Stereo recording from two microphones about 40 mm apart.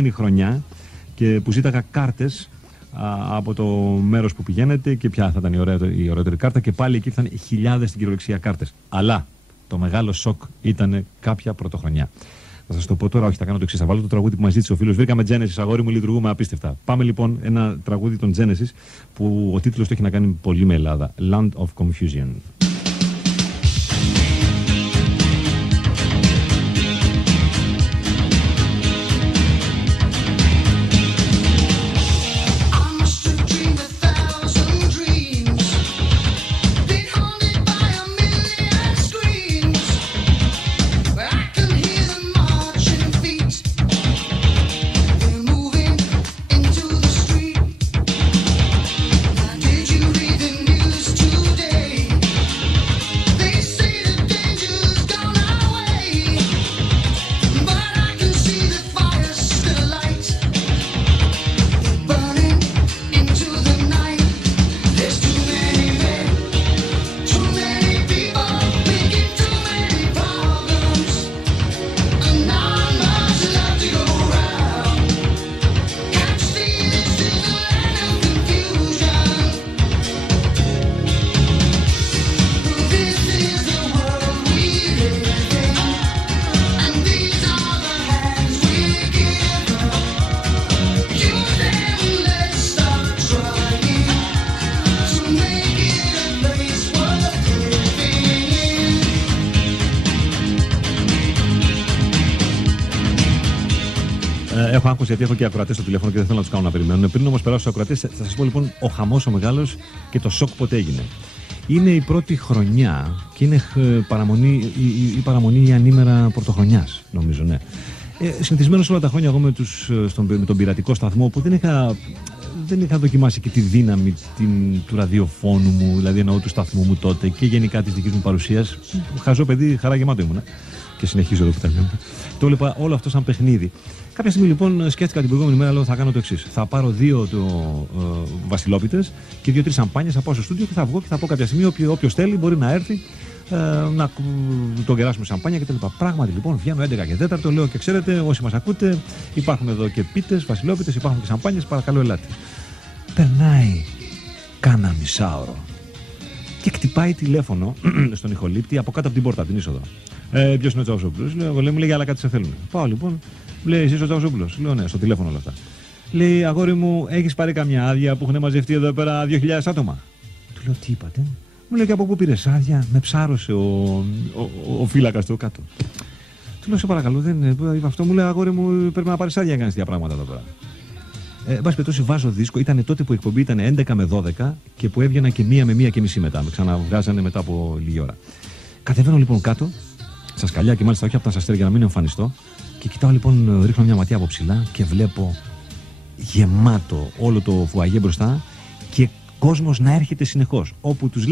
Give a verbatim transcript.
χρονιά και που ζήταγα κάρτες από το μέρος που πηγαίνετε και ποια θα ήταν η, ωραία, η ωραιότερη κάρτα, και πάλι εκεί ήρθαν χιλιάδες στην κυριολεξία κάρτες. Αλλά το μεγάλο σοκ ήταν κάποια πρωτοχρονιά. Θα σας το πω τώρα, όχι, θα κάνω το εξής. Θα βάλω το τραγούδι που μας ζήτησε ο φίλος. Βρήκαμε Genesis, αγόρι μου, λειτουργούμε απίστευτα. Πάμε λοιπόν ένα τραγούδι των Genesis που ο τίτλος του έχει να κάνει πολύ με Ελλάδα. Land of Confusion. Έχω άκουσει γιατί έχω και ακροατές στο τηλέφωνο και δεν θέλω να τους κάνω να περιμένουν. Πριν όμως περάσω στους ακροατές, θα σας πω λοιπόν ο χαμός ο μεγάλος και το σοκ πότε έγινε. Είναι η πρώτη χρονιά και είναι παραμονή, η, η, η παραμονή ανήμερα πρωτοχρονιάς, νομίζω, ναι. Ε, συνηθισμένος όλα τα χρόνια εγώ με, τους, στον, με τον πειρατικό σταθμό που δεν είχα, δεν είχα δοκιμάσει και τη δύναμη την, του ραδιοφώνου μου, δηλαδή εννοώ του σταθμού μου τότε και γενικά της δικής μου παρουσίας. Χαζό παιδί, χαρά γεμάτο ήμουνα. Και συνεχίζω εδώ που τα λέμε. Το έβλεπα όλο αυτό σαν παιχνίδι. Κάποια στιγμή λοιπόν σκέφτηκα την προηγούμενη μέρα, λέω θα κάνω το εξής. Θα πάρω δύο το, ε, βασιλόπιτες και δύο-τρεις σαμπάνιες, θα πάω στο στούντιο και θα βγω και θα πω κάποια στιγμή όποιος θέλει μπορεί να έρθει ε, να τον κεράσουμε σαμπάνια κτλ. Πράγματι λοιπόν βγαίνω έντεκα και τέταρτο, λέω και ξέρετε, όσοι μας ακούτε, υπάρχουν εδώ και πίτες, βασιλόπιτες, υπάρχουν και σαμπάνιες, παρακαλώ ελάτε. Περνάει κάνα μισάωρο και χτυπάει τηλέφωνο στον ηχολήπτη από κάτω από την πόρτα, από την είσοδο. Ε, Ποιος είναι ο Τσαουσόπουλος? Λέω, λέει, μου λέει, αλλά κάτι σε θέλουν. Πάω λοιπόν, λέει, εσύ είσαι ο Τσαουσόπουλος? Λέω, ναι, στο τηλέφωνο όλα αυτά. Λέει, αγόρι μου, έχεις πάρει καμιά άδεια που έχουν μαζευτεί εδώ πέρα δύο χιλιάδες άτομα? Του λέω, τι είπατε? Μου λέει, και από πού πήρες άδεια? Με ψάρωσε ο, ο, ο, ο φύλακας του κάτω. Του λέω, σε παρακαλώ, δεν είναι αυτό. Μου λέει, αγόρι μου, πρέπει να πάρεις άδεια να κάνεις τέτοια πράγματα εδώ πέρα. Ε, εν πάση περιπτώσει, βάζω δίσκο. Ήταν τότε που η εκπομπή ήταν έντεκα με δώδεκα και που έβγαινα και μία με μία και μισή μετά. Με ξαναβγάζανε μετά από λίγη ώρα. Κατεβαίνω λοιπόν κάτω, στα σκαλιά και μάλιστα όχι από τα αστέρια για να μην εμφανιστώ. Και κοιτάω λοιπόν, ρίχνω μια ματιά από ψηλά και βλέπω γεμάτο όλο το φουαγέ μπροστά και κόσμος να έρχεται συνεχώς. Όπου τους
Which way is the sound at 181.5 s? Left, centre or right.
Centre.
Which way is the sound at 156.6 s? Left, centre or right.
Centre.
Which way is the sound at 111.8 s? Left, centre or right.
Right.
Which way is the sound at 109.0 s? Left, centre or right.
Right.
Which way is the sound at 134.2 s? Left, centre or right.
Centre.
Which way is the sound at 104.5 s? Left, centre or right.
Centre.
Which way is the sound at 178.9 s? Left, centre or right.
Right.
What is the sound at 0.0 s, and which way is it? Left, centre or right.
Speech, centre.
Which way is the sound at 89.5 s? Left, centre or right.
Centre.